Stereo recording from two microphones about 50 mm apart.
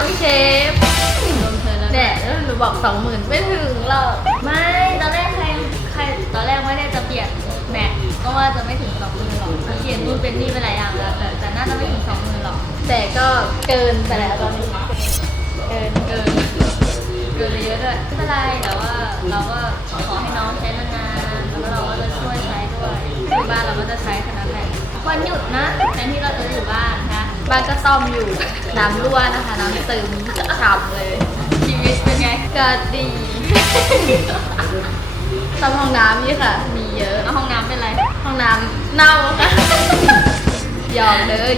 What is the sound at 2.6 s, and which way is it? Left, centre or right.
Speech, centre.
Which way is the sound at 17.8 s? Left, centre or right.
Centre.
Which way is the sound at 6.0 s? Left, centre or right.
Centre.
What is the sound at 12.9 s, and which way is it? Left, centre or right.
Speech, centre.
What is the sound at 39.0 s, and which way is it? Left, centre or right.
A woman's voice, centre.